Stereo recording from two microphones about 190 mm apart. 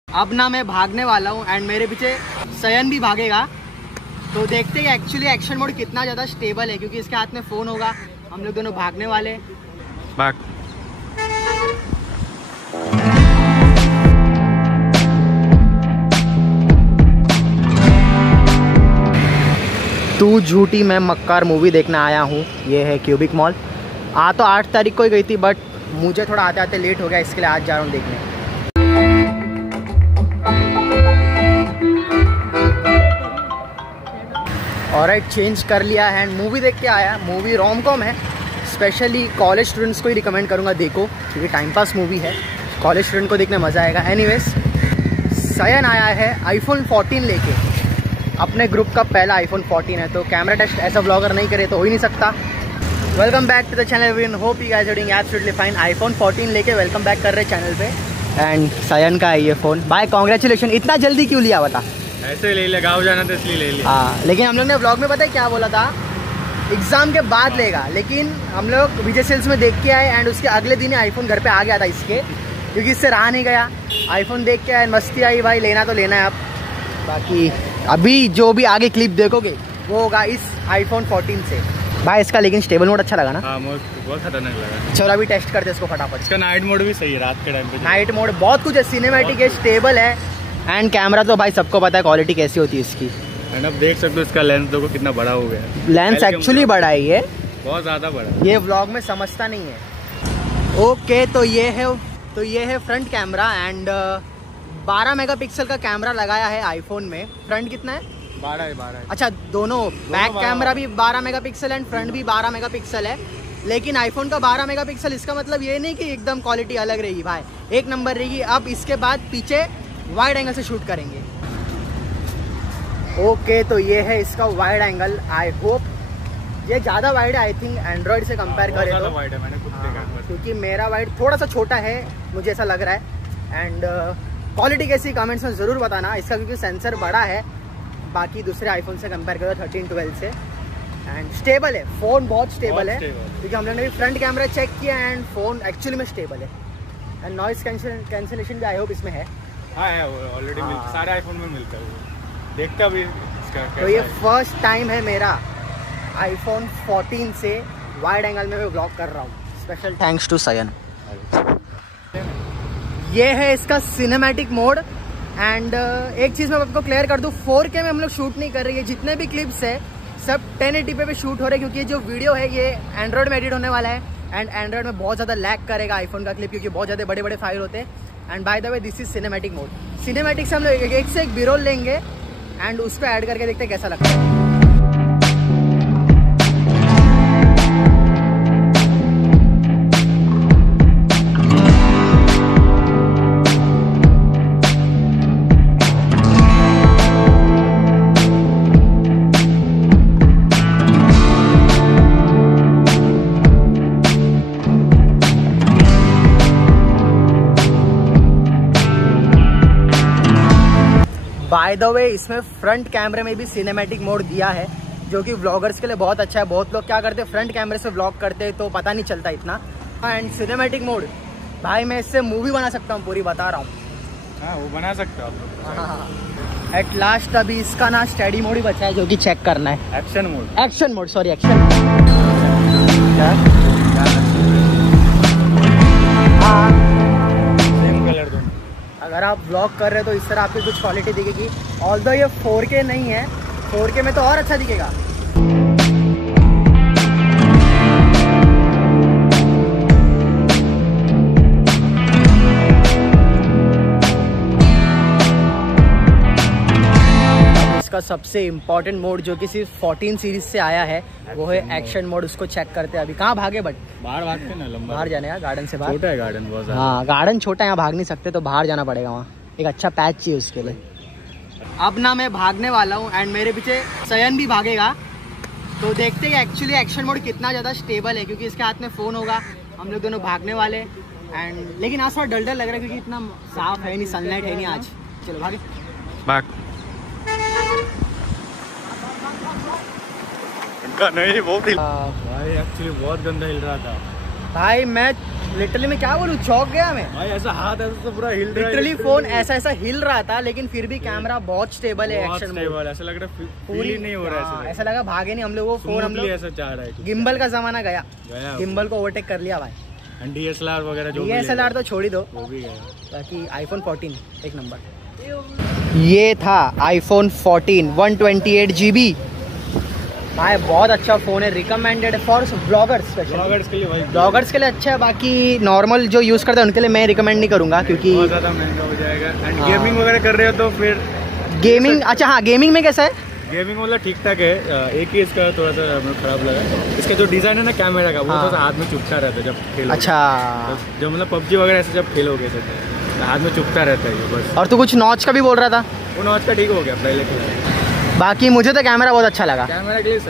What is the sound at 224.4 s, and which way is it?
Speech, 15° left (ahead or behind).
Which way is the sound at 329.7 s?
10° left (ahead or behind).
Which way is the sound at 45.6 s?
15° left (ahead or behind).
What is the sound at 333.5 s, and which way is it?
Speech, 20° left (ahead or behind).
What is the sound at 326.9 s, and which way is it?
Speech, centre (ahead or behind).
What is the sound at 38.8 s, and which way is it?
Speech, 20° left (ahead or behind).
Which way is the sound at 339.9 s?
Centre (ahead or behind).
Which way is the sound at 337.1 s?
35° left (ahead or behind).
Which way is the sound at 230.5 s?
30° right (ahead or behind).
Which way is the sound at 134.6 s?
15° left (ahead or behind).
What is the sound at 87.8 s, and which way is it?
Speech, 5° left (ahead or behind).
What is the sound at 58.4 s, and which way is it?
Speech, 5° right (ahead or behind).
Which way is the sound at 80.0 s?
10° left (ahead or behind).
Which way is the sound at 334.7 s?
40° left (ahead or behind).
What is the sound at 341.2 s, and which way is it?
Speech, 25° left (ahead or behind).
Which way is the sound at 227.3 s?
10° right (ahead or behind).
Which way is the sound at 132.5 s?
15° left (ahead or behind).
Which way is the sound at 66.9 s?
15° left (ahead or behind).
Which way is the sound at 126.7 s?
15° left (ahead or behind).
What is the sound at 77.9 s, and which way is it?
Speech, 5° left (ahead or behind).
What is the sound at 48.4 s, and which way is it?
Speech, 15° left (ahead or behind).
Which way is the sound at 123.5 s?
15° left (ahead or behind).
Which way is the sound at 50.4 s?
15° left (ahead or behind).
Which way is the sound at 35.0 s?
15° left (ahead or behind).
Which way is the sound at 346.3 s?
25° left (ahead or behind).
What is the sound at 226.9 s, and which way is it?
Speech, 10° left (ahead or behind).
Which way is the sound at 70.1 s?
15° left (ahead or behind).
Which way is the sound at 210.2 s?
Centre (ahead or behind).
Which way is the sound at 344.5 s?
Centre (ahead or behind).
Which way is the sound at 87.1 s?
40° left (ahead or behind).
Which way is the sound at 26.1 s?
15° left (ahead or behind).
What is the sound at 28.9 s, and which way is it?
Music, 5° left (ahead or behind).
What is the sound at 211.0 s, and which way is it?
Speech, 5° right (ahead or behind).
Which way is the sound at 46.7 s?
15° left (ahead or behind).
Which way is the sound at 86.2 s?
65° left (ahead or behind).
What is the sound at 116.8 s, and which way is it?
A man's voice, centre (ahead or behind).